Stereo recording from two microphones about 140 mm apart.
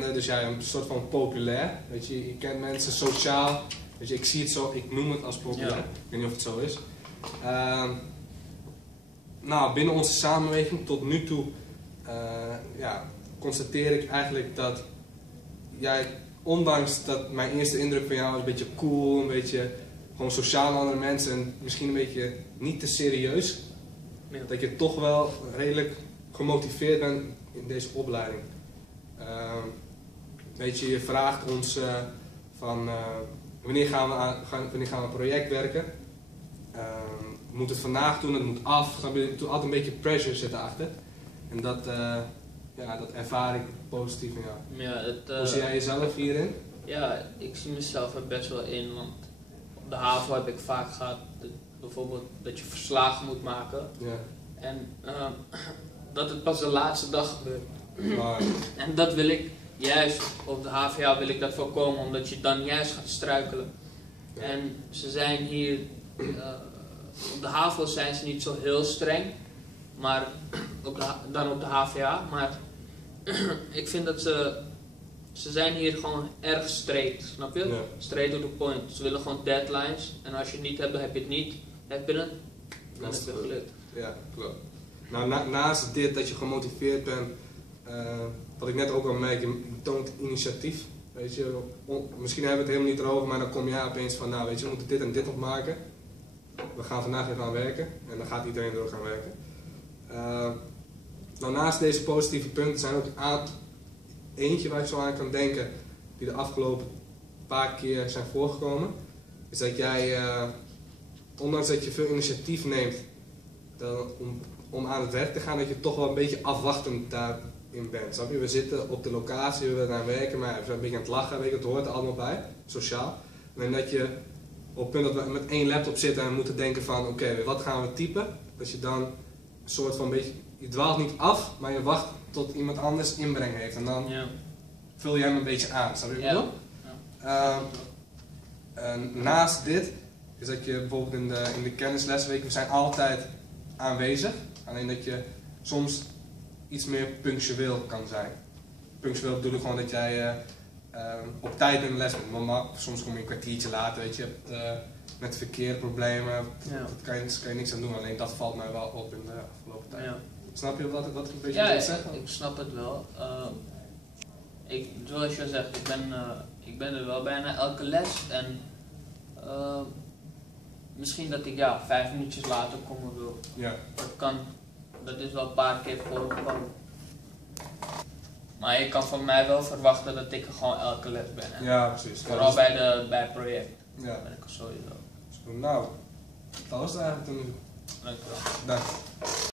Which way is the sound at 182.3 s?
10° right (ahead or behind).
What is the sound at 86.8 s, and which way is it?
A man's voice, 25° left (ahead or behind).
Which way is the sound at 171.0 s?
10° right (ahead or behind).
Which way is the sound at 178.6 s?
10° right (ahead or behind).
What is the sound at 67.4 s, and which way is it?
A man's voice, 5° right (ahead or behind).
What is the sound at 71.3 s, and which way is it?
A man's voice, 5° right (ahead or behind).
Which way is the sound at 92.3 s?
20° left (ahead or behind).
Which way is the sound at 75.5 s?
5° right (ahead or behind).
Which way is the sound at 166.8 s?
10° right (ahead or behind).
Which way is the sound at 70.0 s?
10° right (ahead or behind).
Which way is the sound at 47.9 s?
10° right (ahead or behind).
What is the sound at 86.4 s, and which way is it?
Speech, 10° left (ahead or behind).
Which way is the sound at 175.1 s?
10° right (ahead or behind).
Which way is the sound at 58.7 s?
10° right (ahead or behind).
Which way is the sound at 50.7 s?
10° right (ahead or behind).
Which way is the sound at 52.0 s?
5° right (ahead or behind).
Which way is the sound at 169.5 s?
10° right (ahead or behind).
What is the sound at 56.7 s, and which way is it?
A man's voice, 5° right (ahead or behind).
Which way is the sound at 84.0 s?
20° left (ahead or behind).